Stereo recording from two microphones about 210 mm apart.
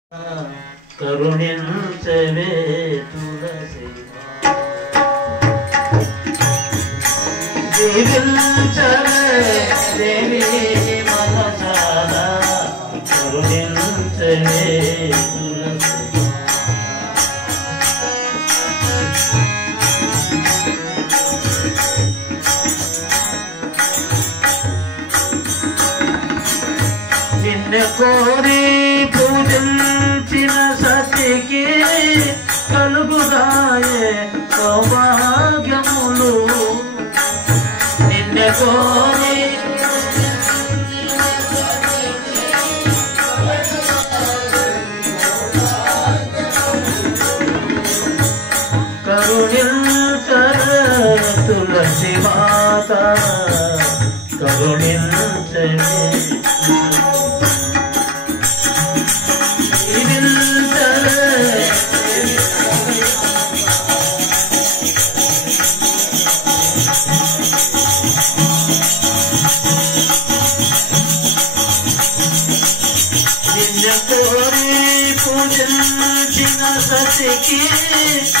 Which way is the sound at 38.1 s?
55° right (ahead or behind).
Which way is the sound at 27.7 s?
55° right (ahead or behind).